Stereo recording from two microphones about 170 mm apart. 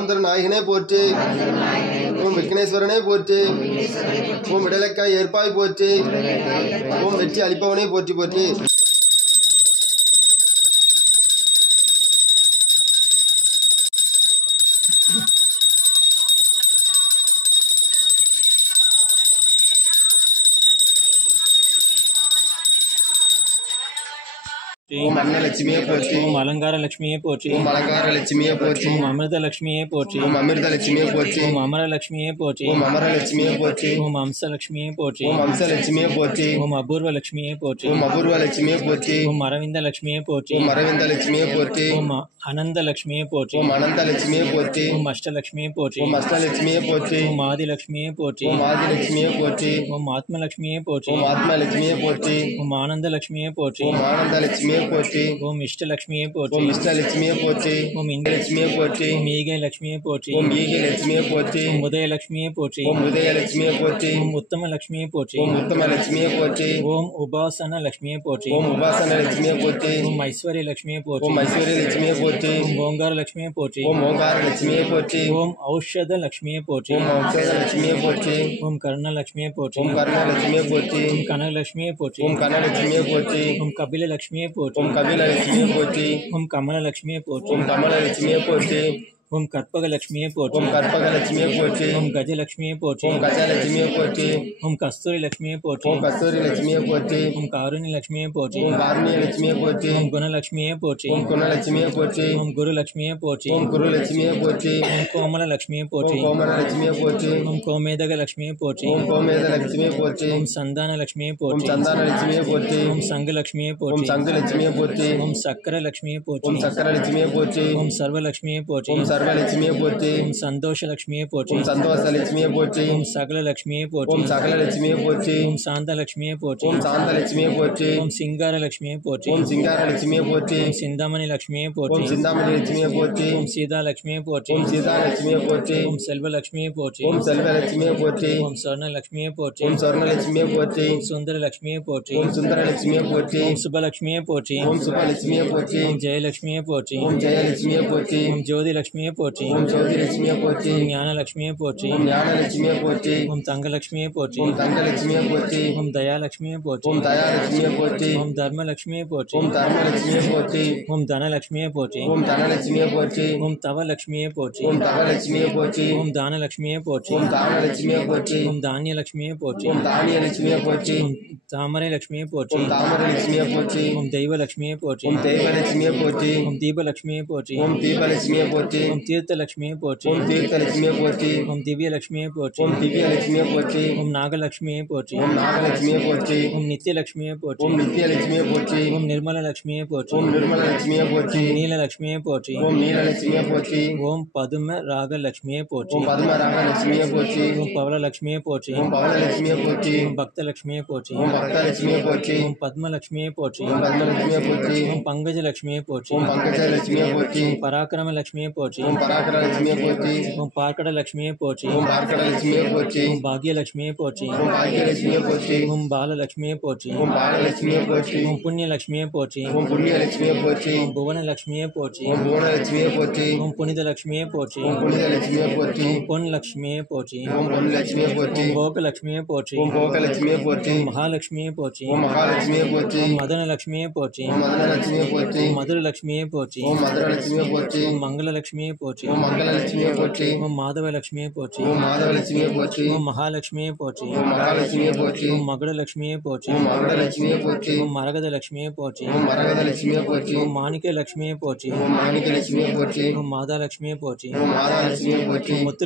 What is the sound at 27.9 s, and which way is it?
A man's voice, 75° left (ahead or behind).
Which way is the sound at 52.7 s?
45° right (ahead or behind).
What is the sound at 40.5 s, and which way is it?
A man's voice, 70° left (ahead or behind).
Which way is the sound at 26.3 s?
50° right (ahead or behind).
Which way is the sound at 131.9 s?
70° left (ahead or behind).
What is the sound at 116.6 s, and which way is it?
A man's voice, 70° left (ahead or behind).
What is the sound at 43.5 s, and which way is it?
A man's voice, 70° left (ahead or behind).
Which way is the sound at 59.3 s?
50° right (ahead or behind).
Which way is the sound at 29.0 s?
45° right (ahead or behind).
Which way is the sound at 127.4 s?
65° left (ahead or behind).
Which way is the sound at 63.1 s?
75° left (ahead or behind).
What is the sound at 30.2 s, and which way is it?
A man's voice, 75° left (ahead or behind).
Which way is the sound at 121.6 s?
60° left (ahead or behind).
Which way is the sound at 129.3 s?
65° left (ahead or behind).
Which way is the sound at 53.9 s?
65° left (ahead or behind).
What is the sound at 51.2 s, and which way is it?
A man's voice, 80° left.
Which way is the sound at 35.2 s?
80° left.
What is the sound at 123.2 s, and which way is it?
Speech, 55° right (ahead or behind).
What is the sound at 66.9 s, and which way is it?
Speech, 50° right (ahead or behind).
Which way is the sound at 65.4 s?
75° left (ahead or behind).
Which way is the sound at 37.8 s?
85° left.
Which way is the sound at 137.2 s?
75° left (ahead or behind).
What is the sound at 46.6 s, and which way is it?
A man's voice, 70° left (ahead or behind).